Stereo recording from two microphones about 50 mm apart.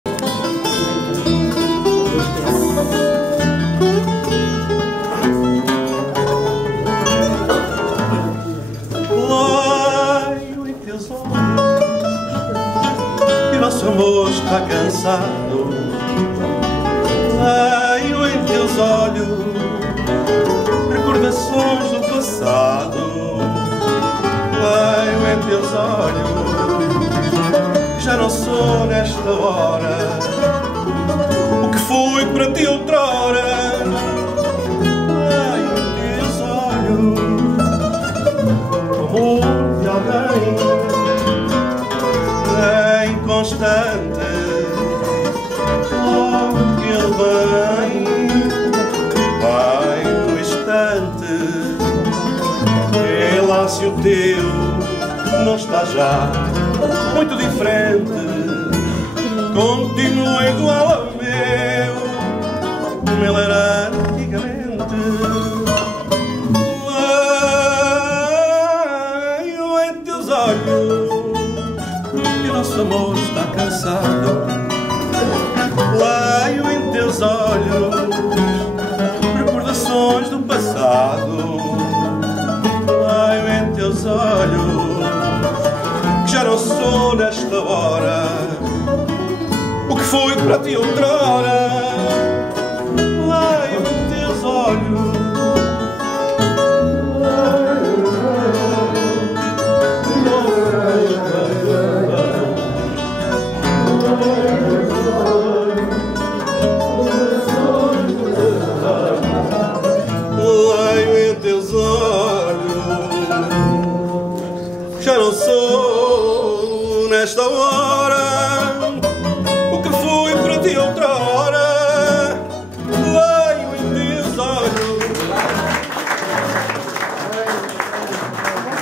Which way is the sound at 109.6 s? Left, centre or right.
Centre.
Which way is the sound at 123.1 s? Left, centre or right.
Centre.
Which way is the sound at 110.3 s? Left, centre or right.
Centre.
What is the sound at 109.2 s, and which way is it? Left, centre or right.
Music, left.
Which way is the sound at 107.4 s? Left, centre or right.
Centre.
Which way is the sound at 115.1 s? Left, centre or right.
Centre.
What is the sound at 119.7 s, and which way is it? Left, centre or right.
Music, centre.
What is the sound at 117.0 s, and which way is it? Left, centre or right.
Music, centre.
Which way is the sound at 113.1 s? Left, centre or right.
Left.